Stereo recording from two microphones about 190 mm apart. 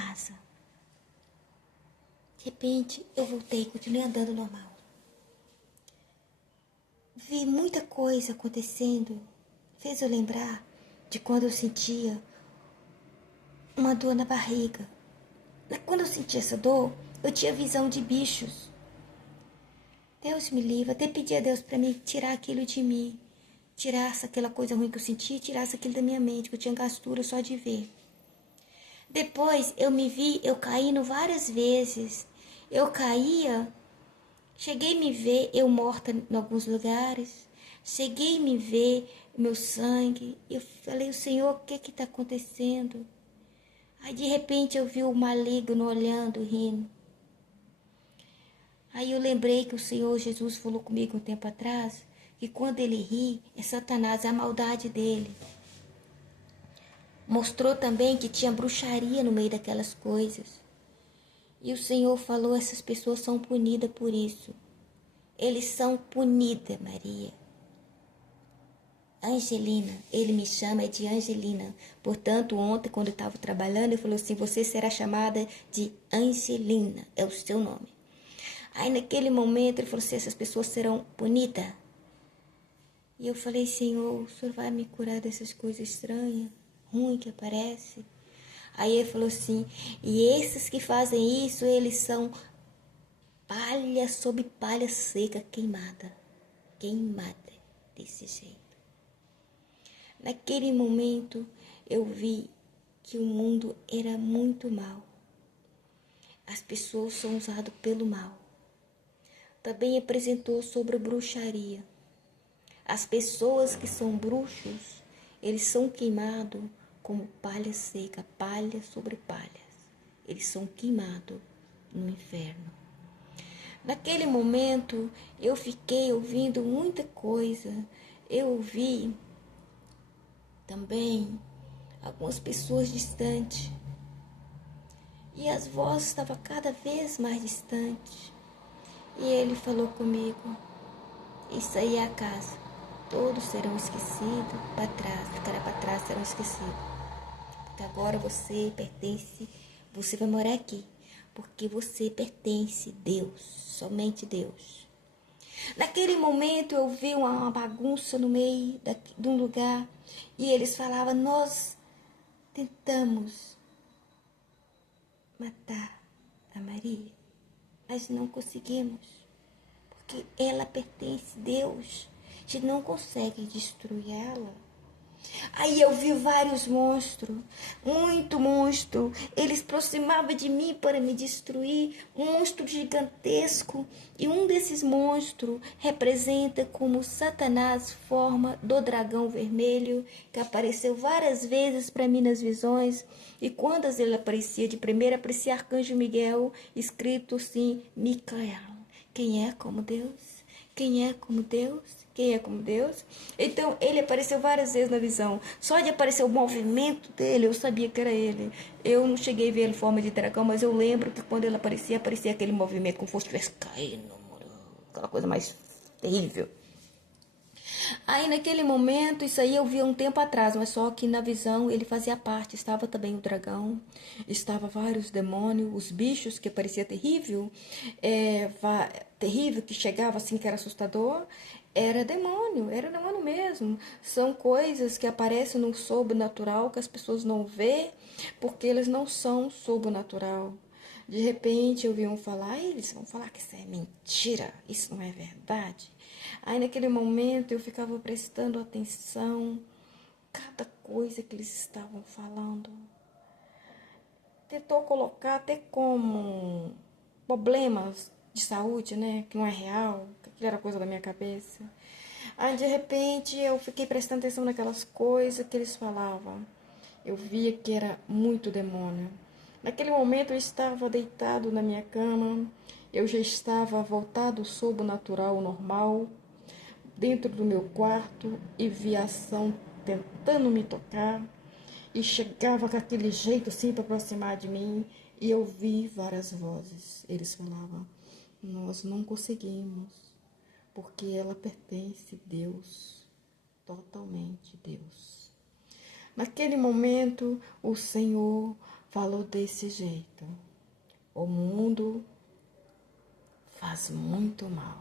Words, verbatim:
casa. De repente, eu voltei, continuei andando normal. Vi muita coisa acontecendo, fez eu lembrar de quando eu sentia uma dor na barriga. Quando eu sentia essa dor, eu tinha visão de bichos. Deus me livre, até pedi a Deus para me tirar aquilo de mim. Tirasse aquela coisa ruim que eu sentia, tirasse aquilo da minha mente, que eu tinha gastura só de ver. Depois eu me vi, eu caindo várias vezes. Eu caía, cheguei a me ver eu morta em alguns lugares. Cheguei a me ver meu sangue. Eu falei, o Senhor, o que que está acontecendo? Aí de repente eu vi o maligno olhando, rindo. Aí eu lembrei que o Senhor Jesus falou comigo um tempo atrás, que quando ele ri, é Satanás, é a maldade dele. Mostrou também que tinha bruxaria no meio daquelas coisas. E o Senhor falou, essas pessoas são punidas por isso. Eles são punidas, Maria. Angelina, ele me chama de Angelina. Portanto, ontem, quando eu estava trabalhando, ele falou assim, você será chamada de Angelina, é o seu nome. Aí naquele momento, ele falou assim, essas pessoas serão punidas. E eu falei, Senhor, o Senhor vai me curar dessas coisas estranhas, ruins que aparecem? Aí ele falou assim, e esses que fazem isso, eles são palha sobre palha seca, queimada. Queimada, desse jeito. Naquele momento, eu vi que o mundo era muito mal. As pessoas são usadas pelo mal. Também apresentou sobre bruxaria. As pessoas que são bruxos, eles são queimados como palha seca, palha sobre palhas. Eles são queimados no inferno. Naquele momento, eu fiquei ouvindo muita coisa. Eu ouvi também algumas pessoas distantes. E as vozes estavam cada vez mais distantes. E ele falou comigo, isso aí é a casa. Todos serão esquecidos, para trás, ficará para trás, serão esquecidos. Porque agora você pertence, você vai morar aqui. Porque você pertence a Deus, somente Deus. Naquele momento eu vi uma bagunça no meio da, de um lugar. E eles falavam, nós tentamos matar a Maria, mas não conseguimos, porque ela pertence a Deus. A gente não consegue destruir ela. Aí eu vi vários monstros, muito monstro. Eles aproximavam de mim para me destruir, um monstro gigantesco. E um desses monstros representa como Satanás, forma do dragão vermelho, que apareceu várias vezes para mim nas visões. E quando ele aparecia, de primeira aparecia Arcanjo Miguel, escrito assim, Micael. Quem é como Deus? Quem é como Deus? Quem é como Deus? Então, ele apareceu várias vezes na visão. Só de aparecer o movimento dele, eu sabia que era ele. Eu não cheguei a ver ele em forma de dragão, mas eu lembro que quando ele aparecia, aparecia aquele movimento como se fosse caindo, aquela coisa mais terrível. Aí, naquele momento, isso aí eu vi um tempo atrás, mas só que na visão ele fazia parte. Estava também o dragão, estava vários demônios, os bichos, que parecia terrível, é, terrível, que chegava assim, que era assustador. Era demônio, era demônio mesmo. São coisas que aparecem no sobrenatural que as pessoas não vê, porque eles não são sobrenatural. De repente eu vi um falar, eles vão falar que isso é mentira, isso não é verdade. Aí naquele momento eu ficava prestando atenção cada coisa que eles estavam falando. Tentou colocar até como problemas de saúde, né, que não é real, que aquilo era coisa da minha cabeça. Aí de repente eu fiquei prestando atenção naquelas coisas que eles falavam. Eu via que era muito demônio. Naquele momento eu estava deitado na minha cama, eu já estava voltado sobre o natural normal, dentro do meu quarto, e via a ação tentando me tocar, e chegava com aquele jeito assim para aproximar de mim, e eu vi várias vozes. Eles falavam, nós não conseguimos, porque ela pertence a Deus, totalmente Deus. Naquele momento, o Senhor falou desse jeito, o mundo faz muito mal,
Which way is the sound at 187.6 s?
30° right (ahead or behind).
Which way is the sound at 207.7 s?
Centre (ahead or behind).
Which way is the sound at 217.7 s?
30° right (ahead or behind).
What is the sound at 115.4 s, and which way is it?
Speech, 30° right (ahead or behind).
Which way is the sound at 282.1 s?
30° right (ahead or behind).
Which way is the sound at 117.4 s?
30° right (ahead or behind).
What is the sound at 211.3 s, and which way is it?
Speech, 35° right (ahead or behind).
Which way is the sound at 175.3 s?
35° right (ahead or behind).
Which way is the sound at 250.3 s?
30° right (ahead or behind).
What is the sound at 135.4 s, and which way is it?
Speech, 30° right (ahead or behind).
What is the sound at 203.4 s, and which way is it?
A woman's voice, 35° right (ahead or behind).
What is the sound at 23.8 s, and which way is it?
A woman's voice, 30° right (ahead or behind).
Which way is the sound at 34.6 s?
30° right (ahead or behind).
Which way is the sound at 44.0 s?
30° right (ahead or behind).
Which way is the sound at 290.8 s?
30° right (ahead or behind).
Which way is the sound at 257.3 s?
30° right (ahead or behind).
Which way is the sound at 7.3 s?
30° right (ahead or behind).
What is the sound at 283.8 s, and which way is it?
Speech, 35° right (ahead or behind).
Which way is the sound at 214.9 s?
20° right (ahead or behind).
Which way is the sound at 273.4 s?
30° right (ahead or behind).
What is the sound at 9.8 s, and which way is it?
Speech, 30° right (ahead or behind).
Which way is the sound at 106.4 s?
30° right (ahead or behind).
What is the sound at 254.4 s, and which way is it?
Speech, 30° right (ahead or behind).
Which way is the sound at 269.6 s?
30° right (ahead or behind).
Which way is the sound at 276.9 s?
30° right (ahead or behind).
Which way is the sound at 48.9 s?
30° right (ahead or behind).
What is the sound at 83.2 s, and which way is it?
Speech, 35° right (ahead or behind).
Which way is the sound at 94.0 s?
30° right (ahead or behind).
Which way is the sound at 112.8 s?
30° right (ahead or behind).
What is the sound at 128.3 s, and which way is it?
Speech, 30° right (ahead or behind).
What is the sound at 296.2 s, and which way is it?
Speech, 30° right (ahead or behind).